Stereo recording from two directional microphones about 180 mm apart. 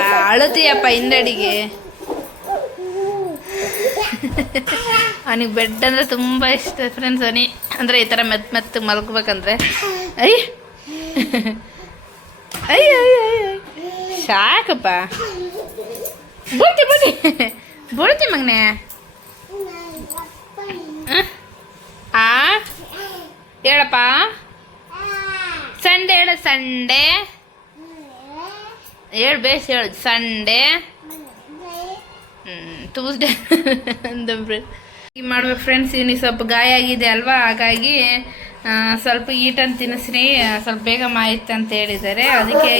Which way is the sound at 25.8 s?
10° right (ahead or behind).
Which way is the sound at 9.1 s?
15° right (ahead or behind).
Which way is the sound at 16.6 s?
30° right (ahead or behind).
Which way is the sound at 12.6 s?
10° right (ahead or behind).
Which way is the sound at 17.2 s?
15° right (ahead or behind).